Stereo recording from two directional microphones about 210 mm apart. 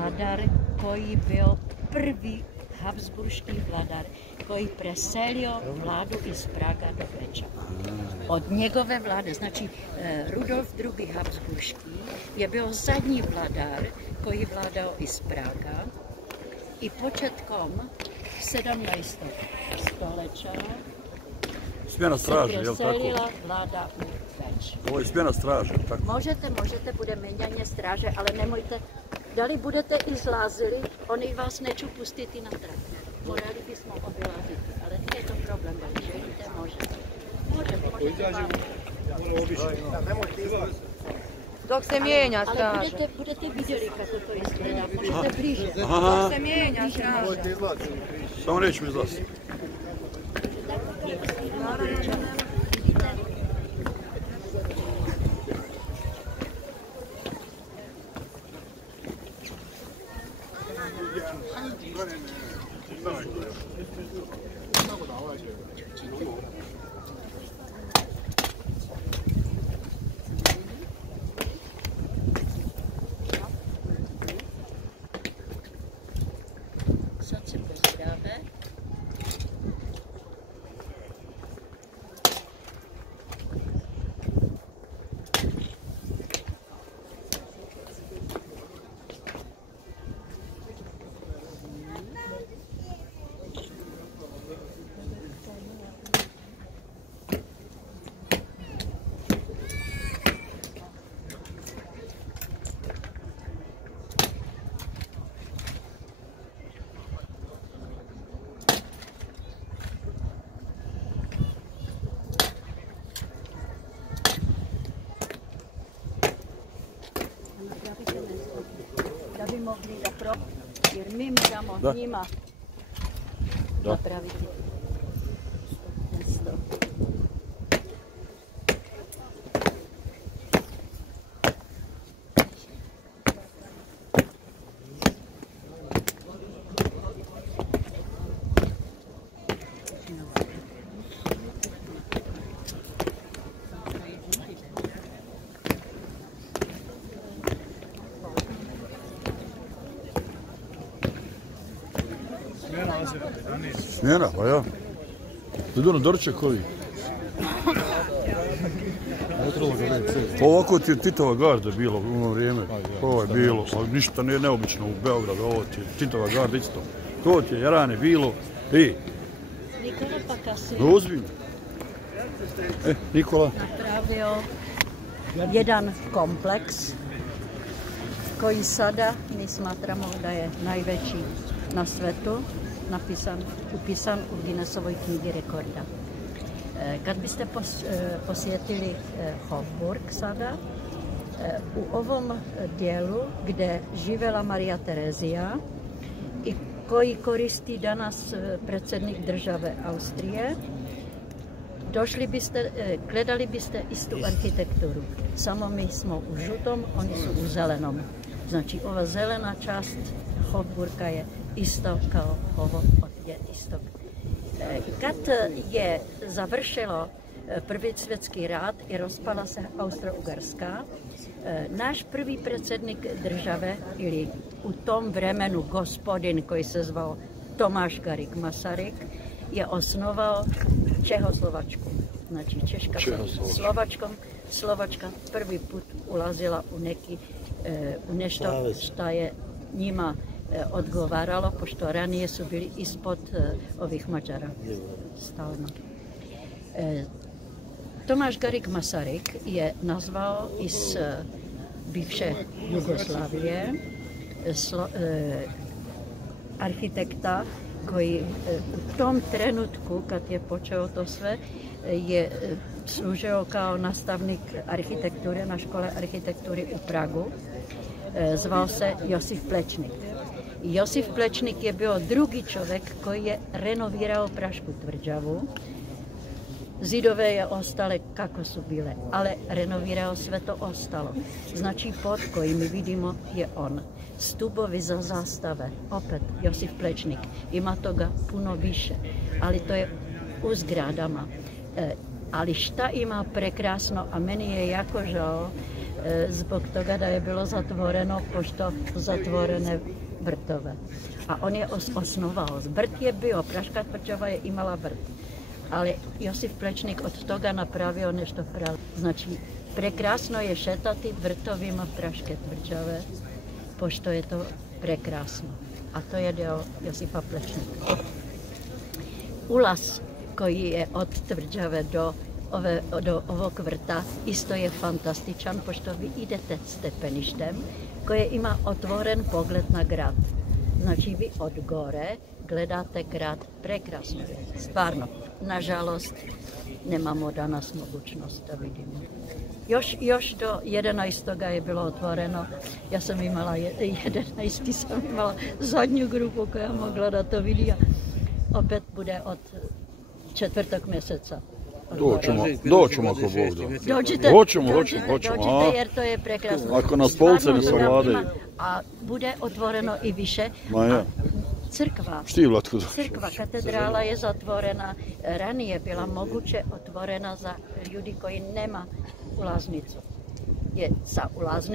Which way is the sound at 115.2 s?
25° right (ahead or behind).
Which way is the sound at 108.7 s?
20° right (ahead or behind).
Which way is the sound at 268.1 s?
5° left (ahead or behind).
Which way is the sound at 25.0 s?
10° right (ahead or behind).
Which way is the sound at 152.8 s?
55° left (ahead or behind).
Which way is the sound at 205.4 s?
15° left (ahead or behind).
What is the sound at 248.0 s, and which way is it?
Speech, centre (ahead or behind).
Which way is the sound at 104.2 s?
25° left (ahead or behind).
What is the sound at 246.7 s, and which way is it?
Speech, centre (ahead or behind).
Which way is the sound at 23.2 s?
25° left (ahead or behind).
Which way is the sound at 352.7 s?
5° right (ahead or behind).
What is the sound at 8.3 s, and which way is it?
Speech, 35° left (ahead or behind).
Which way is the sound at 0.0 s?
35° left (ahead or behind).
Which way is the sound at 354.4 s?
5° right (ahead or behind).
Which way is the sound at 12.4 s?
50° left (ahead or behind).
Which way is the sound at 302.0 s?
10° left (ahead or behind).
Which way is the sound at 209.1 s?
10° left (ahead or behind).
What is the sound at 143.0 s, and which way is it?
Vehicle, centre (ahead or behind).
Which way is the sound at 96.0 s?
15° right (ahead or behind).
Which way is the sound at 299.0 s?
10° left (ahead or behind).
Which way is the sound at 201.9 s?
5° left (ahead or behind).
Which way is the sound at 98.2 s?
55° right (ahead or behind).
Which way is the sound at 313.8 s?
5° left (ahead or behind).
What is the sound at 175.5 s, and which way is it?
A woman's voice, 10° left (ahead or behind).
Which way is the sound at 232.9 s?
5° right (ahead or behind).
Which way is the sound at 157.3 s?
10° right (ahead or behind).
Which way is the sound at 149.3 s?
5° left (ahead or behind).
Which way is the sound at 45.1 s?
Centre (ahead or behind).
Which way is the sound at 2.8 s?
35° left (ahead or behind).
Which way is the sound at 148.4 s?
Centre (ahead or behind).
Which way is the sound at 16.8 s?
45° left (ahead or behind).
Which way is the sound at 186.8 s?
10° left (ahead or behind).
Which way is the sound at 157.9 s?
45° right (ahead or behind).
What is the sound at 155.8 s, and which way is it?
Speech, 20° right (ahead or behind).